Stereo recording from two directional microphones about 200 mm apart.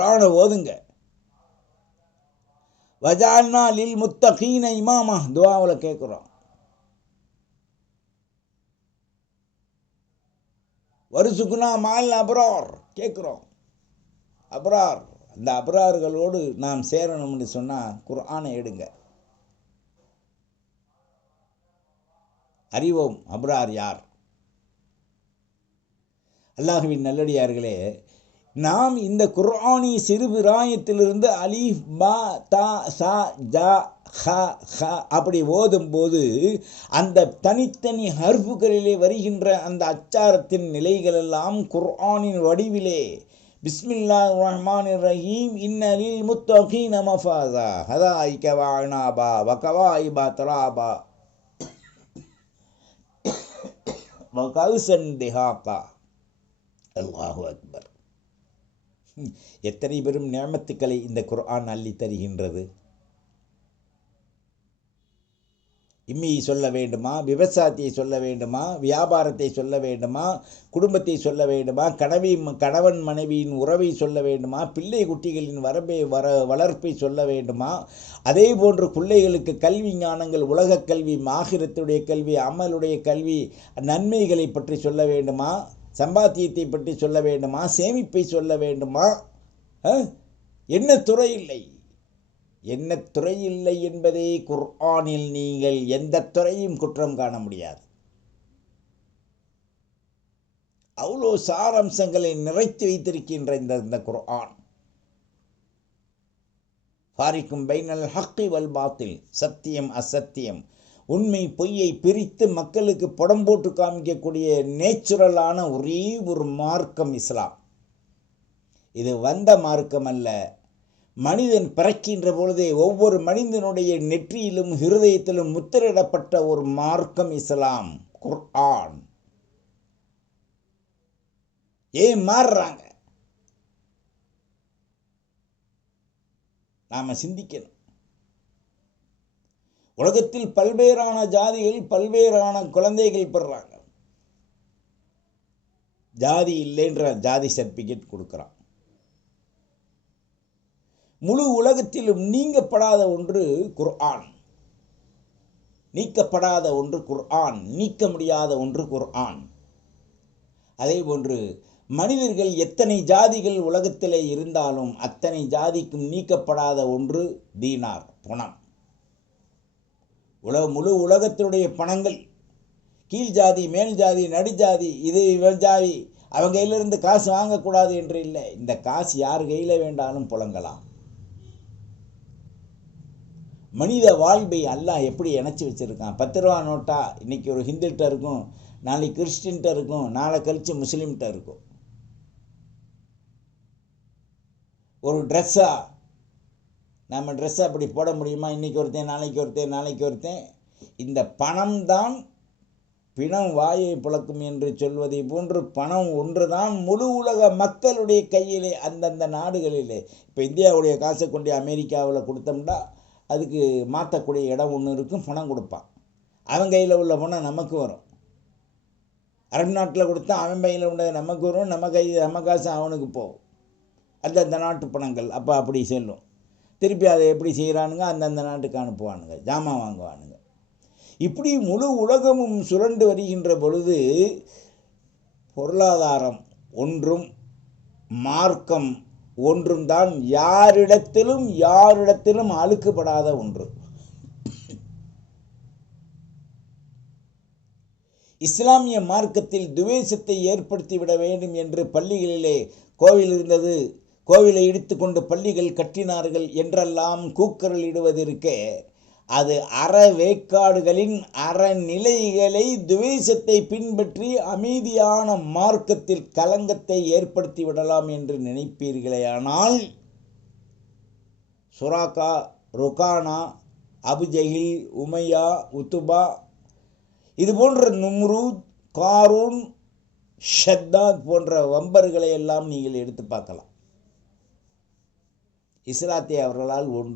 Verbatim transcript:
குர்ஆனை ஓதுங்க. வஜஅல்னா லில் முத்தகீன இமாமா துஆவுல கேட்குறோம். வருசுகுனா மால் அப்ரார் கேட்குறோம். அப்ரார், அந்த அப்ரார்களோடு நாம் சேரணும்னு சொன்னால் குர்ஆனை எடுங்க. அறிவோம் அப்ரார் யார். அல்லாஹ்வின் நல்லடியார்களே, நாம் இந்த குர்ஆனி சிறுபிராயத்திலிருந்து அலிஃப் பா தா சா ஜா ஹ ஹ அப்படி ஓதும்போது அந்த தனித்தனி ஹர்ஃபுகளிலே வருகின்ற அந்த அச்சாரத்தின் நிலைகளெல்லாம் குர்ஆனின் வடிவிலே பிஸ்மில்லாஹிர் ரஹ்மானிர் ரஹீம் இன்னலில் முத்தகீன மஃபாஸா ஹதாயிக வஅனாபா வகவாயிபா தராபா வகௌசன் திஹாகா. அல்லாஹு அக்பர். எத்தனை பெரும் நிஅமத்துக்களை இந்த குர்ஆன் அள்ளி தருகின்றது. இம்மியை சொல்ல வேண்டுமா, விவசாயத்தை சொல்ல வேண்டுமா, வியாபாரத்தை சொல்ல வேண்டுமா, குடும்பத்தை சொல்ல வேண்டுமா, கனவி கணவன் மனைவியின் உறவை சொல்ல வேண்டுமா, பிள்ளை குட்டிகளின் வரம்பை வர வளர்ப்பை சொல்ல வேண்டுமா, அதே போன்று பிள்ளைகளுக்கு கல்வி ஞானங்கள், உலக கல்வி, ஆகிரத்துடைய கல்வி, அமலுடைய கல்வி, நன்மைகளை பற்றி சொல்ல வேண்டுமா, சம்பாத்தியத்தை பற்றி சொல்ல வேண்டுமா, சேமிப்பை சொல்ல வேண்டுமா, என்ன துறை இல்லை, என்ன துறை இல்லை என்பதே குர்ஆனில் நீங்கள் எந்த துறையும் குற்றம் காண முடியாது. அவ்வளோ சாரம்சங்களை நிறைத்து வைத்திருக்கின்ற இந்த இந்த குர்ஆன் ஃபாரிக்கும் பைனல் ஹக்கி வல் பாத்தில், சத்தியம் அசத்தியம், உண்மை பொய்யை பிரித்து மக்களுக்கு படம் போட்டு காமிக்கக்கூடிய நேச்சுரலான ஒரே ஒரு மார்க்கம் இஸ்லாம். இது வந்த மார்க்கம் அல்ல. மனிதன் பிறக்கின்ற பொழுதே ஒவ்வொரு மனிதனுடைய நெற்றியிலும் ஹிருதயத்திலும் முத்திரையிடப்பட்ட ஒரு மார்க்கம் இஸ்லாம், குர்ஆன். ஏன் மாறுறாங்க? நாம சிந்திக்கணும். உலகத்தில் பல்வேறான ஜாதிகள், பல்வேறான குழந்தைகள் பெறுறாங்க. ஜாதி இல்லைன்ற ஜாதி சர்டிஃபிகேட் கொடுக்குறான். முழு உலகத்திலும் நீங்கப்படாத ஒன்று குர்ஆன், நீக்கப்படாத ஒன்று குர்ஆன், நீக்க முடியாத ஒன்று குர்ஆன். அதே போன்று மனிதர்கள் எத்தனை ஜாதிகள் உலகத்திலே இருந்தாலும் அத்தனை ஜாதிக்கும் நீக்கப்படாத ஒன்று தீனார், பணம். உலக முழு உலகத்தினுடைய பணங்கள், கீழ் ஜாதி, மேல் ஜாதி, நடுஜாதி, இது ஜாதி, அவங்க கையிலிருந்து காசு வாங்கக்கூடாது என்று இல்லை. இந்த காசு யார் கையில் வேண்டாலும் புழங்கலாம். மனித வாழ்வை அல்லாஹ் எப்படி இணைச்சி வச்சுருக்கான். பத்து ரூபா நோட்டா இன்றைக்கி ஒரு ஹிந்துகிட்ட இருக்கும், நாளைக்கு கிறிஸ்டின்கிட்ட இருக்கும், நாளை கழித்து முஸ்லீம்கிட்ட இருக்கும். ஒரு ட்ரெஸ்ஸா, நம்ம ட்ரெஸ்ஸை அப்படி போட முடியுமா? இன்றைக்கி ஒருத்தன், நாளைக்கு ஒருத்தன், நாளைக்கு ஒருத்தன். இந்த பணம் தான் பிணம் வாயை புழக்கும் என்று சொல்வதை போன்று பணம் ஒன்று தான் முழு உலக மக்களுடைய கையிலே, அந்தந்த நாடுகளிலே. இப்போ இந்தியாவுடைய காசை கொண்டு அமெரிக்காவில் கொடுத்தோம்னா அதுக்கு மாற்றக்கூடிய இடம் ஒன்று இருக்கும், பணம் கொடுப்பான். அவன் கையில் உள்ள பணம் நமக்கு வரும். அரபு நாட்டில் கொடுத்தா அவன் கையில் உள்ளது நமக்கு வரும், நம்ம கை நம்ம காசு அவனுக்கு போகும். அந்தந்த நாட்டு பணங்கள் அப்போ அப்படி செல்லும். திருப்பி அதை எப்படி செய்கிறானுங்க, அந்தந்த நாட்டுக்கு அனுப்புவானுங்க, ஜாமான் வாங்குவானுங்க. இப்படி முழு உலகமும் சுரண்டு வருகின்ற பொழுது பொருளாதாரம் ஒன்றும் மார்க்கம் ஒன்றும் தான் யாரிடத்திலும் யாரிடத்திலும் அழுக்கப்படாத ஒன்று. இஸ்லாமிய மார்க்கத்தில் துவேஷத்தை ஏற்படுத்திவிட வேண்டும் என்று பள்ளிகளிலே கோவில் இருந்தது, கோவிலை இடித்து கொண்டு பள்ளிகள் கட்டினார்கள் என்றெல்லாம் கூக்குரல் இடுவதற்கே அது அறவேக்காடுகளின் அறநிலைகளை துவேஷத்தை பின்பற்றி அமைதியான மார்க்கத்தில் கலங்கத்தை ஏற்படுத்தி விடலாம் என்று நினைப்பீர்களேயானால் சுராக்கா, ருகானா, அபுஜஹில், உமையா, உத்துபா, இது போன்ற நும்ரூத், காரூன், ஷத்தாத் போன்ற வம்பர்களை எல்லாம் நீங்கள் எடுத்து பார்க்கலாம். இஸ்லாத்தை அவர்களால் ஒன்று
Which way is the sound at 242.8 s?
15° left (ahead or behind).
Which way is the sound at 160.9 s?
50° left (ahead or behind).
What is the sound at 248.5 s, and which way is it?
Speech, 40° left (ahead or behind).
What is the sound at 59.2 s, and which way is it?
Speech, 40° left (ahead or behind).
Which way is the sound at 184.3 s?
40° left (ahead or behind).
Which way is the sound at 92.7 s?
40° left (ahead or behind).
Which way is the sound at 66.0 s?
40° left (ahead or behind).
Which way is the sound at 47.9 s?
40° left (ahead or behind).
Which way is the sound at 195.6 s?
45° left (ahead or behind).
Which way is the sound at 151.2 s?
40° left (ahead or behind).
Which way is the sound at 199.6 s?
40° left (ahead or behind).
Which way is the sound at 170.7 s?
40° left (ahead or behind).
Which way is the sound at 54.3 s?
35° left (ahead or behind).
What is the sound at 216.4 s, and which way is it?
A man's voice, 40° left (ahead or behind).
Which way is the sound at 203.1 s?
40° left (ahead or behind).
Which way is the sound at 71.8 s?
40° left (ahead or behind).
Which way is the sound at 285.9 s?
40° left (ahead or behind).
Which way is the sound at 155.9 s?
40° left (ahead or behind).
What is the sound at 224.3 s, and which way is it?
A man's voice, 40° left (ahead or behind).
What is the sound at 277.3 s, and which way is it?
Speech, 45° left (ahead or behind).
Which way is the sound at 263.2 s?
40° left (ahead or behind).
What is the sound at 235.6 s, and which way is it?
A man's voice, 40° left (ahead or behind).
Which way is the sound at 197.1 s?
45° left (ahead or behind).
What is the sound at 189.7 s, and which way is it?
A man's voice, 45° left (ahead or behind).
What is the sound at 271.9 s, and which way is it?
Speech, 40° left (ahead or behind).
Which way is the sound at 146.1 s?
45° left (ahead or behind).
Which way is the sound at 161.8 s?
40° left (ahead or behind).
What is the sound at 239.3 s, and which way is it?
Speech, 35° left (ahead or behind).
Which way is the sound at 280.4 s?
40° left (ahead or behind).